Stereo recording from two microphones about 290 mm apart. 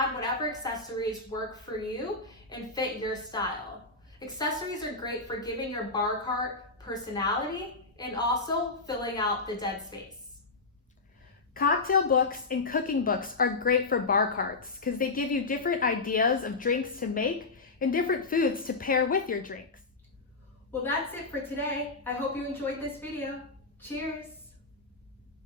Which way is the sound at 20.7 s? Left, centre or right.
Centre.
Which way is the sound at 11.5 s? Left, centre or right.
Left.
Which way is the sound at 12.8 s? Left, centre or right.
Left.